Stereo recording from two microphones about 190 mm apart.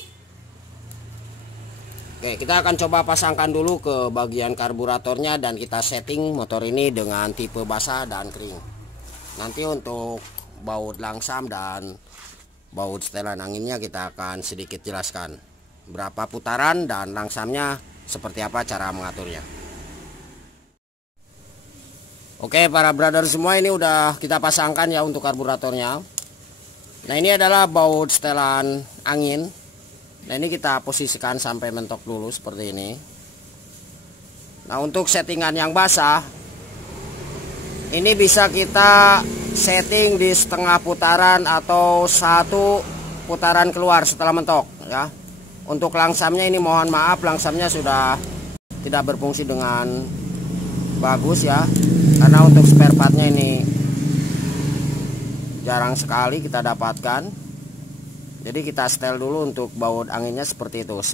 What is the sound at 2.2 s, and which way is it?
Speech, 30° left (ahead or behind).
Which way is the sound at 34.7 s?
5° left (ahead or behind).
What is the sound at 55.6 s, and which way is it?
Speech, 15° left (ahead or behind).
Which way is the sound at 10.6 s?
5° left (ahead or behind).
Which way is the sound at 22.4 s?
30° left (ahead or behind).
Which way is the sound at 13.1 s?
5° right (ahead or behind).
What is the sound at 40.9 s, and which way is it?
Speech, 15° left (ahead or behind).